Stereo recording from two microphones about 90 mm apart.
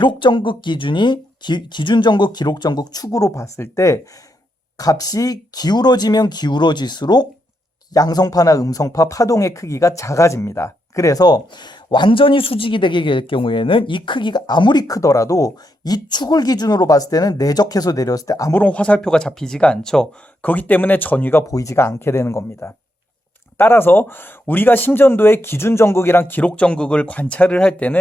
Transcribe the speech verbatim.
기록전국 기준이 기, 기준전국 기록전국 축으로 봤을 때 값이 기울어지면 기울어질수록 양성파나 음성파 파동의 크기가 작아집니다. 그래서 완전히 수직이 되게 될 경우에는 이 크기가 아무리 크더라도 이 축을 기준으로 봤을 때는 내적해서 내렸을 때 아무런 화살표가 잡히지가 않죠. 그렇기 때문에 전위가 보이지가 않게 되는 겁니다. 따라서 우리가 심전도의 기준전극이랑 기록전극을 관찰을 할 때는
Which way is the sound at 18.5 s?
15° left (ahead or behind).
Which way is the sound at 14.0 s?
60° left (ahead or behind).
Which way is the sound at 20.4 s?
20° left (ahead or behind).